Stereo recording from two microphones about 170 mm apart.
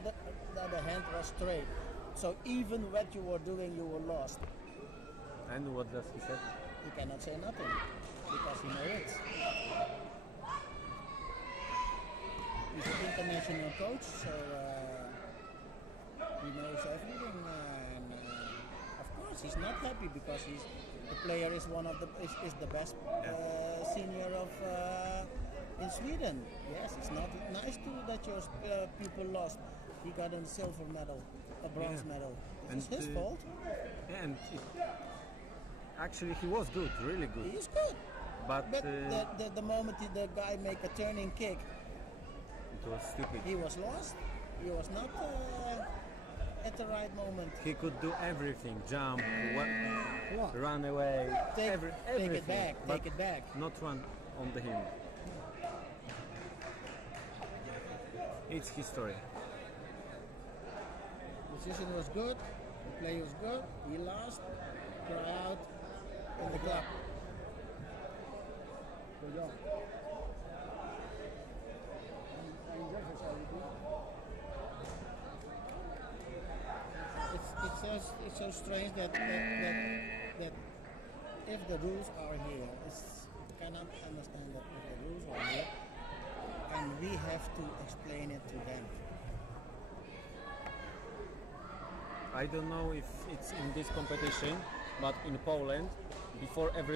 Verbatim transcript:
The, the, the hand was straight. So even what you were doing, you were lost. And what does he say? He cannot say nothing because he knows it. He's an international coach, so uh, he knows everything. And uh, of course, he's not happy because he's the player is one of the is, is the best uh, senior of uh, in Sweden. Yes, it's not nice too that your uh, people lost. He got a silver medal, a bronze yeah. medal. It's his uh, fault. Yeah, and it, actually he was good, really good. He's good. But, but uh, the, the, the moment the guy make a turning kick, it was stupid. He was lost. He was not uh, at the right moment. He could do everything: jump, what? run away, take, every, everything. Take it back. Take it back. Not run on the him. It's history. The decision was good. The play was good. He lost. Try out in the club. Good job. It's it's so it's so strange that that, that that if the rules are here, it's cannot understand that if the rules are here, and we have to explain it to them. I don't know if it's in this competition, but in Poland, before every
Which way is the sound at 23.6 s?
45° left (ahead or behind).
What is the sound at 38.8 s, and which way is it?
Speech, 45° left (ahead or behind).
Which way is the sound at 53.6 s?
15° left (ahead or behind).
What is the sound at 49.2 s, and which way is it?
Speech, 85° right.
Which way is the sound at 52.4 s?
45° left (ahead or behind).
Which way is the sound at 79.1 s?
80° right.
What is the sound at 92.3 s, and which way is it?
Speech, 15° left (ahead or behind).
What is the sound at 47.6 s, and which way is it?
Speech, 15° left (ahead or behind).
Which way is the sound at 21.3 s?
45° left (ahead or behind).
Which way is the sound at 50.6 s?
20° left (ahead or behind).